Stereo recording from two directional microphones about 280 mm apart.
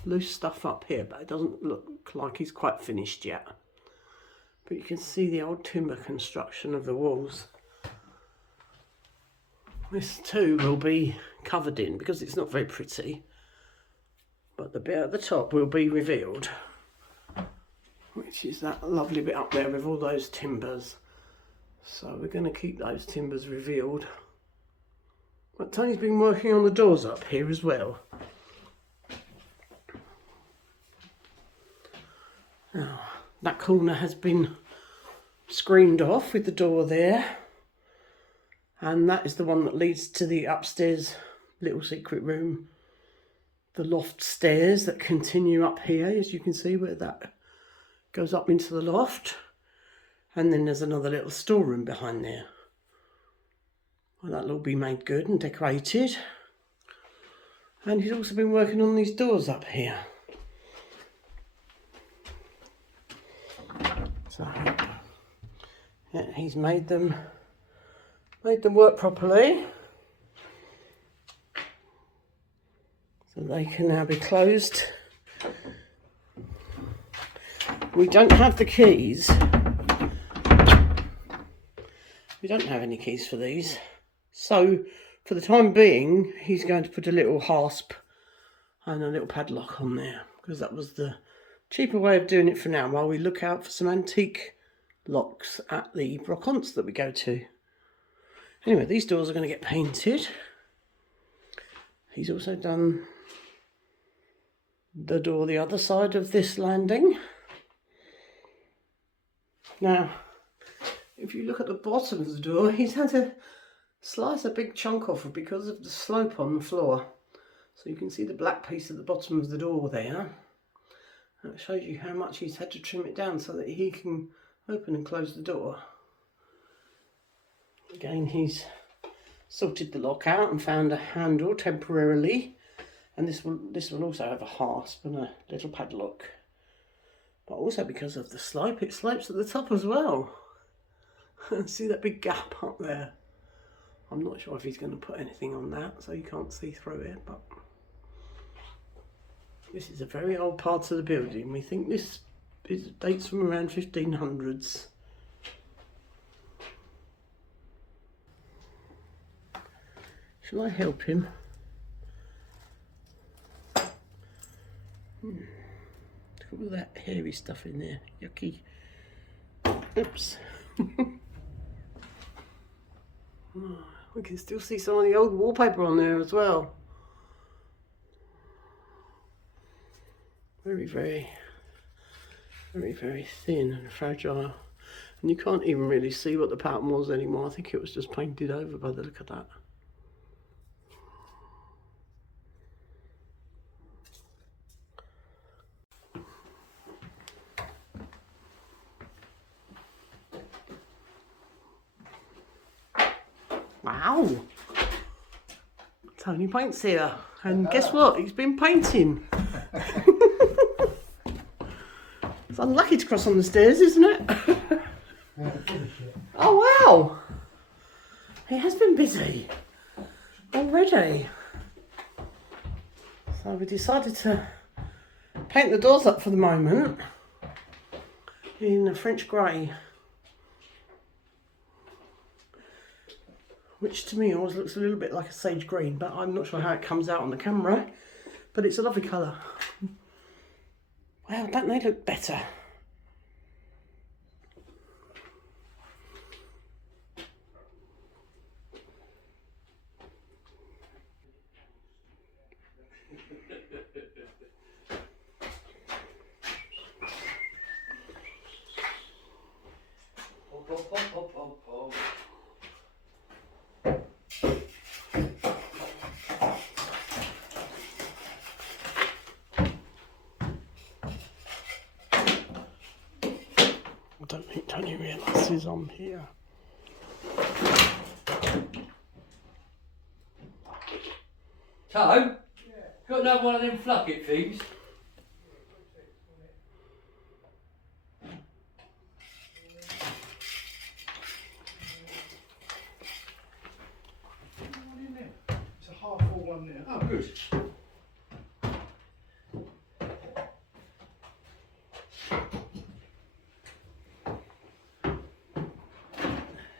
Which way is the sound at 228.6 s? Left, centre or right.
Centre.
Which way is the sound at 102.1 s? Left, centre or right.
Centre.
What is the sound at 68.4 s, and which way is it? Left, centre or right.
Speech, centre.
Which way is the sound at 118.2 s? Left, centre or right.
Centre.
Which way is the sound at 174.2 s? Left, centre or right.
Centre.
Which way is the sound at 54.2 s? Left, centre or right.
Centre.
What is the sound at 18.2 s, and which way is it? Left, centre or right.
Speech, centre.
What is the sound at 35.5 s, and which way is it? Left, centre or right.
Speech, centre.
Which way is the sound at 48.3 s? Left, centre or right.
Centre.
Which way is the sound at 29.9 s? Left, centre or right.
Centre.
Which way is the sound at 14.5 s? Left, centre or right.
Centre.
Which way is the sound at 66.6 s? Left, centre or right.
Centre.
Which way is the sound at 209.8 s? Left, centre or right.
Centre.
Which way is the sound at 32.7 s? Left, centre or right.
Centre.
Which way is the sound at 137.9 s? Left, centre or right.
Centre.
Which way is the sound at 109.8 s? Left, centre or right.
Centre.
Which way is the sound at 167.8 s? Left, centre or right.
Right.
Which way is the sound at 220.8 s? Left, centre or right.
Centre.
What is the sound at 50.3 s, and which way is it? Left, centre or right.
Speech, centre.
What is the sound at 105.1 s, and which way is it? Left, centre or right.
Speech, centre.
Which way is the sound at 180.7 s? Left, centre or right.
Centre.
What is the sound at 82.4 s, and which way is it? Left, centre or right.
Speech, centre.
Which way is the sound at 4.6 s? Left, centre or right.
Centre.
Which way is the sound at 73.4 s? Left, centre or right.
Centre.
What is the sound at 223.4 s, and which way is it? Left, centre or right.
Speech, centre.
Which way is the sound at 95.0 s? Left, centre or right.
Centre.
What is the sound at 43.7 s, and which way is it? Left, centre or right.
Speech, centre.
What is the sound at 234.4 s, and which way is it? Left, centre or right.
Speech, centre.